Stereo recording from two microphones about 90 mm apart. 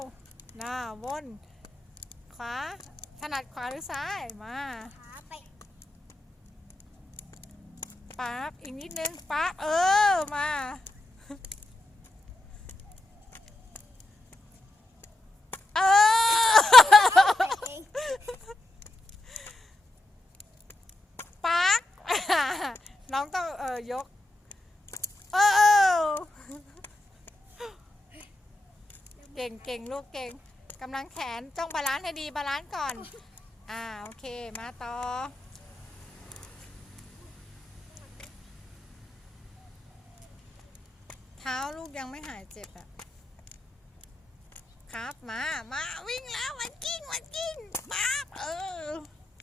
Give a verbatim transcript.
หน้าวนขวาถนัดขวาหรือซ้ายมาไปปั๊บอีกนิดนึงปั๊บเออมาเออปั๊บน้องต้องเออยกเออเก่งเก่งลูกเก่งกำลังแขนจ้องบาลานซ์ให้ดีบาลานซ์ก่อนอ่าโอเคมาต่อเท้าลูกยังไม่หายเจ็บอ่ะครับมามาวิ่งแล้วมันกิ้งมันกิ้งปั๊บเออ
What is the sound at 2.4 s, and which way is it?
Speech, centre (ahead or behind).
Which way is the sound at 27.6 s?
5° right (ahead or behind).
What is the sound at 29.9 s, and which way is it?
Speech, 5° left (ahead or behind).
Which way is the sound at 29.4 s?
Centre (ahead or behind).